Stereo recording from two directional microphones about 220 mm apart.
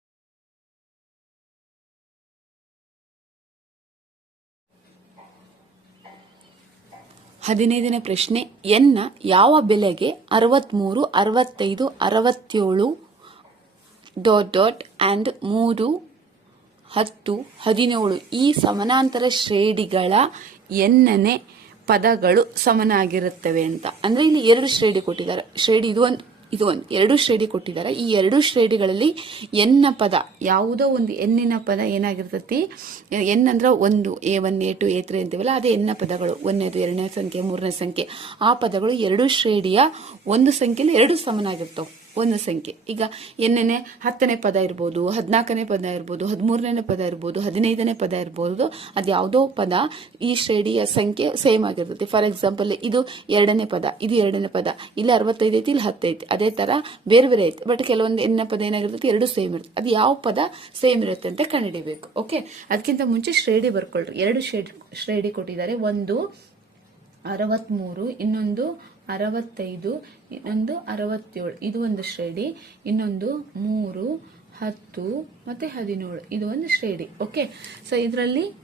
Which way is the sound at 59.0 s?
25° right (ahead or behind).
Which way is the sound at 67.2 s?
45° right (ahead or behind).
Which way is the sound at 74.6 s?
45° right (ahead or behind).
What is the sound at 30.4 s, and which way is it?
Speech, 40° right (ahead or behind).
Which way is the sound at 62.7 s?
40° right (ahead or behind).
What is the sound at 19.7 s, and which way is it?
Speech, 25° right (ahead or behind).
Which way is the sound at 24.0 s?
20° right (ahead or behind).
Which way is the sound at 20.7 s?
45° right (ahead or behind).